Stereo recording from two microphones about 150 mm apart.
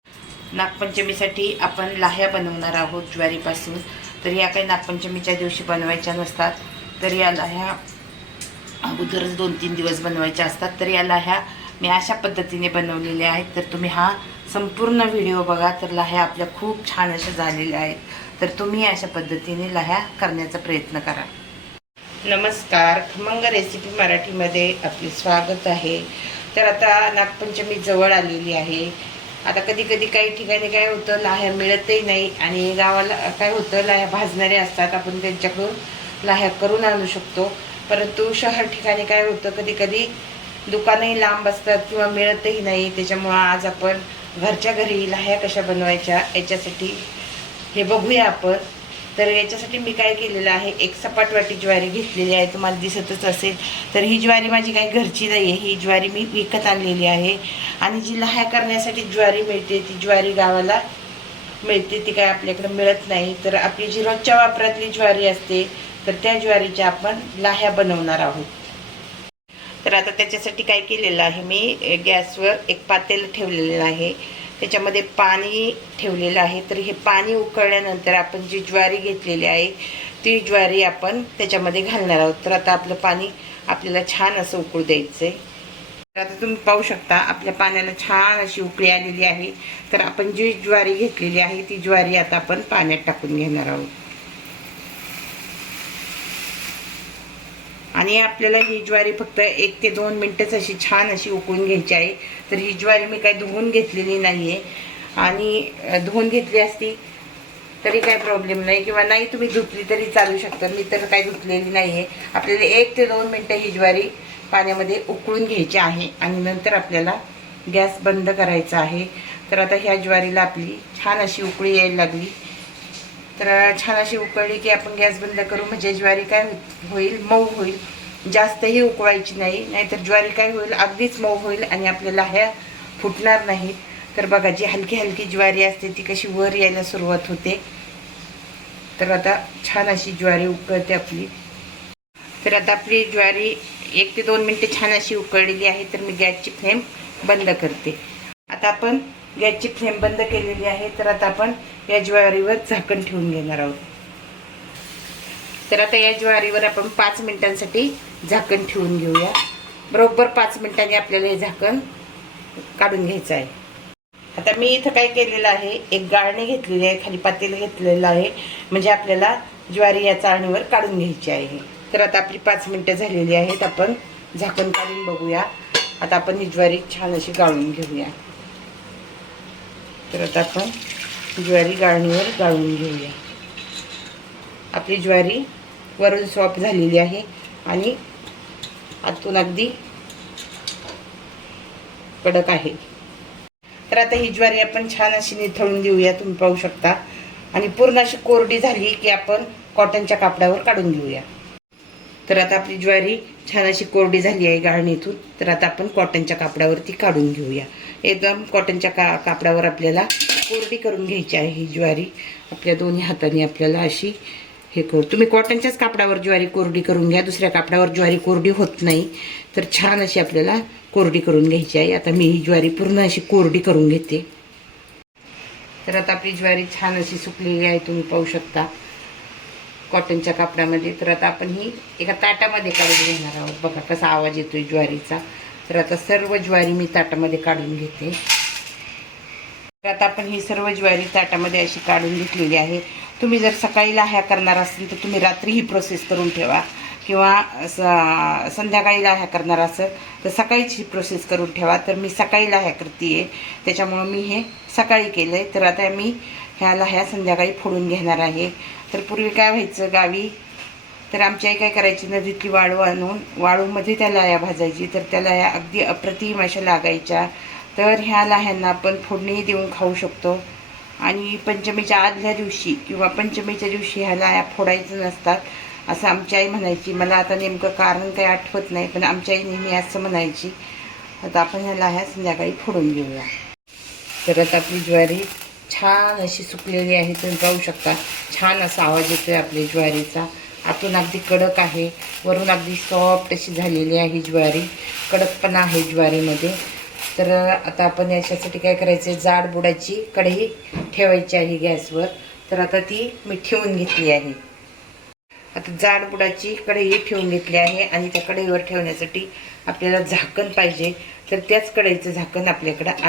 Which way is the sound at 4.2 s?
40° left (ahead or behind).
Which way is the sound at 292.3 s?
55° left (ahead or behind).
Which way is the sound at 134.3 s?
35° left (ahead or behind).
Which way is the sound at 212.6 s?
80° left.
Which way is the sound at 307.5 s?
60° left (ahead or behind).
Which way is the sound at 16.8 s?
35° left (ahead or behind).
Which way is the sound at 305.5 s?
65° left (ahead or behind).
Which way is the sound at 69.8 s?
50° left (ahead or behind).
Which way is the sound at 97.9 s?
45° left (ahead or behind).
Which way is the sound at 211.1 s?
70° left (ahead or behind).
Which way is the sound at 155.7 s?
60° left (ahead or behind).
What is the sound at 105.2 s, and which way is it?
A woman's voice, 40° left (ahead or behind).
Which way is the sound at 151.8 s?
45° left (ahead or behind).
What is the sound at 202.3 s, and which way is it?
Speech, 75° left (ahead or behind).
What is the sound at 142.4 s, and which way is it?
A woman's voice, 50° left (ahead or behind).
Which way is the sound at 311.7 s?
50° left (ahead or behind).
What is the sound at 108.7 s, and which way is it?
A woman's voice, 30° left (ahead or behind).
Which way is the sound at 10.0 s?
40° left (ahead or behind).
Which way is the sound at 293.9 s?
60° left (ahead or behind).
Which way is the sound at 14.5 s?
40° left (ahead or behind).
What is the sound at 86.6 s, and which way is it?
A woman's voice, 45° left (ahead or behind).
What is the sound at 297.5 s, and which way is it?
A woman's voice, 70° left (ahead or behind).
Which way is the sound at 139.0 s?
35° left (ahead or behind).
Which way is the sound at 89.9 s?
45° left (ahead or behind).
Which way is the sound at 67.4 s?
30° left (ahead or behind).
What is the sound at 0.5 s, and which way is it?
Speech, 50° left (ahead or behind).